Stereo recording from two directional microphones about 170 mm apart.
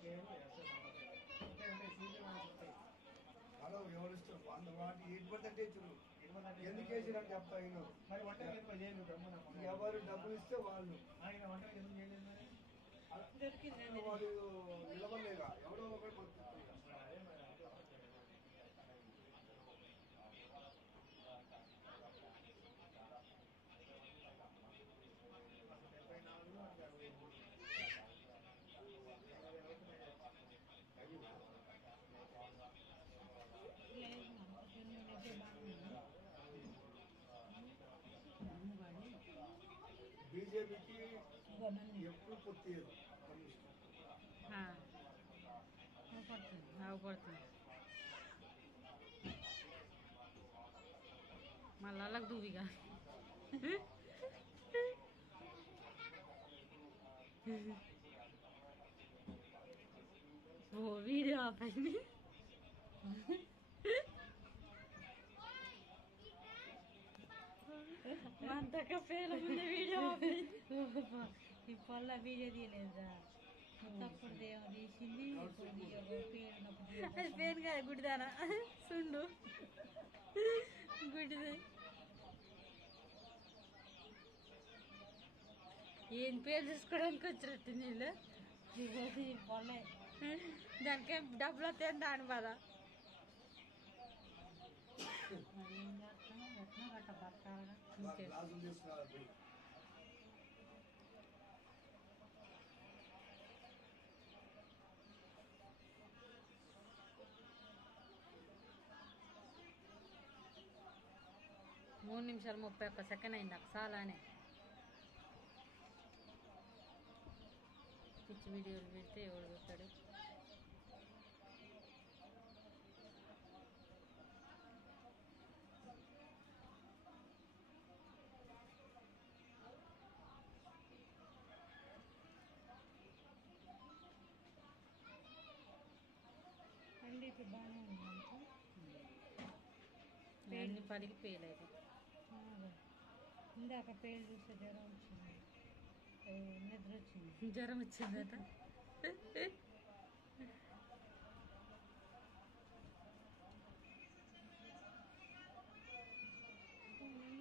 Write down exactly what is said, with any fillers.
hello ఎవరు ఇస్తారు వంద వాటి ఇరవై అంటే ఇచ్చారు ఎందుకు వేసినట్టు చెప్తా ఎవరు డబ్బులు ఇస్తే వాళ్ళు వాడు నిలబడలేదా ఎవడో ఒకటి డెబ్బై నాలుగు అరవై మూడు బీజేపీకి ఎప్పుడు పొత్తేది పడుతుంది మళ్ళీ అలాగ దూవిగా ఓ వీడియో ఆపండి అంతక ఫెయిల్ ఉంది వీడియో ఆపండి ఇప్పల్ల వీడియో తీయలేదురా తప్పుడు దేవం తీసింది అది పేరు కాదు గుడిదానా సుండు గుడిది ఏం పేరు చూసుకోవడానికి వచ్చినట్టు నీళ్ళు పొలే దానికి డబ్బులు వస్తాయని దాని బాధ మూడు నిమిషాలు ముప్పై ఒక్క సెకండ్ అయింది అక్క చాలానే పిచ్చి వీడియోలు పెడితే ఎవడు చూస్తాడు అండి ఇప్పుడు బాగానే ఉంది అన్ని పలికి పేలు అయితే ఇందాక పేలు చూస్తే జ్వరం వచ్చింది నిద్ర వచ్చింది జ్వరం వచ్చిందట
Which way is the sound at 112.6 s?
15° right (ahead or behind).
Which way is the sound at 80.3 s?
15° right (ahead or behind).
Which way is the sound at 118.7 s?
10° right (ahead or behind).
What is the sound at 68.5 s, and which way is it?
Speech, 10° right (ahead or behind).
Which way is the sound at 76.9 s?
10° right (ahead or behind).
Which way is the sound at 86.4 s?
Centre (ahead or behind).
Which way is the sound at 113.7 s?
5° left (ahead or behind).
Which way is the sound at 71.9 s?
55° right (ahead or behind).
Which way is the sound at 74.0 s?
55° right (ahead or behind).